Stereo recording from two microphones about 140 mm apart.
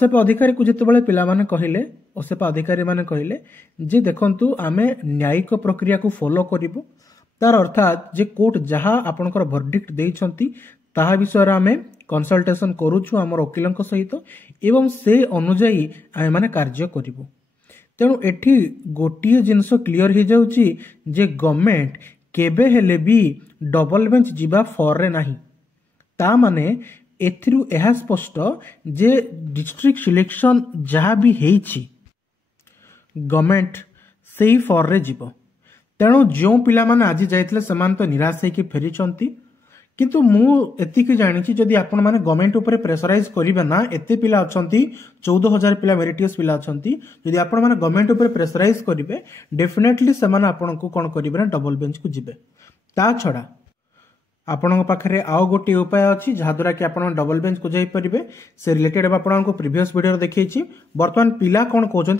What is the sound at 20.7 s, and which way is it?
Speech, 15° left (ahead or behind).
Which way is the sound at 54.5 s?
20° left (ahead or behind).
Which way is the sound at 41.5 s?
15° left (ahead or behind).